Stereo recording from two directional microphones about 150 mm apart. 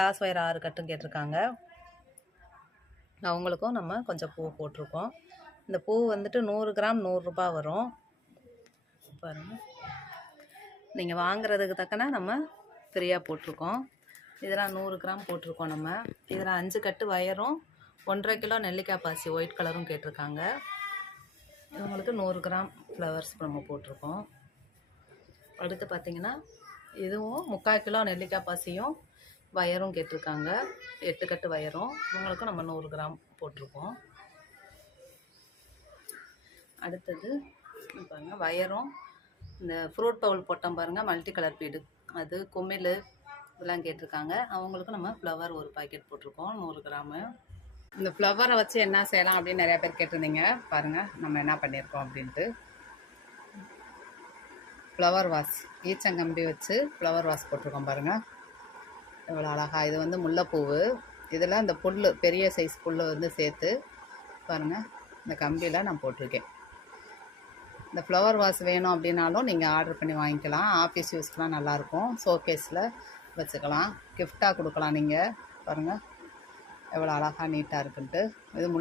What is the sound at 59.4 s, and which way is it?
Speech, 25° left (ahead or behind).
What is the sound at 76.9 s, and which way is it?
Speech, 20° left (ahead or behind).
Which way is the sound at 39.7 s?
25° left (ahead or behind).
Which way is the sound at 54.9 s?
25° left (ahead or behind).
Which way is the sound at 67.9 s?
30° left (ahead or behind).